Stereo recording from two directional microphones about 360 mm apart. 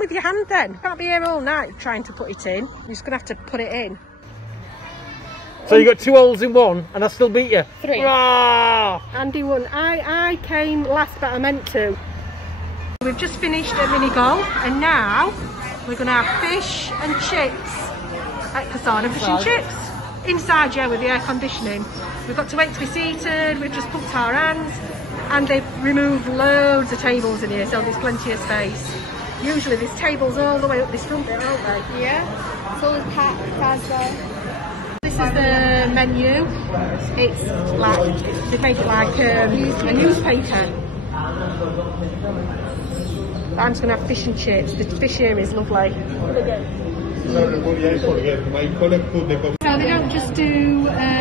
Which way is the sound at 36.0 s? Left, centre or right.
Centre.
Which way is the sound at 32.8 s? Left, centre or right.
Left.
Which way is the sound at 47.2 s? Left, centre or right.
Centre.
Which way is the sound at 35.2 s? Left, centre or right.
Centre.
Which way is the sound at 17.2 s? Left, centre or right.
Centre.